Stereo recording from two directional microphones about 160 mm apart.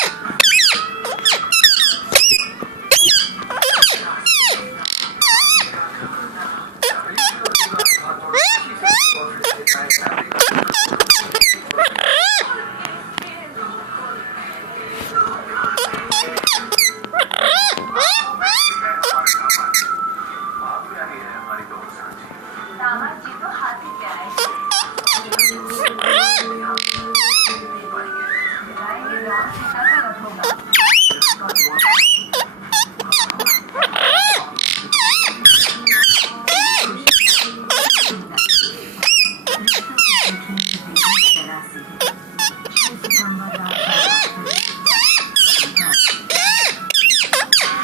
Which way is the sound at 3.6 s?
35° right (ahead or behind).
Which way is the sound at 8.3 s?
25° right (ahead or behind).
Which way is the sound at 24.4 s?
35° right (ahead or behind).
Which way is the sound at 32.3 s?
30° right (ahead or behind).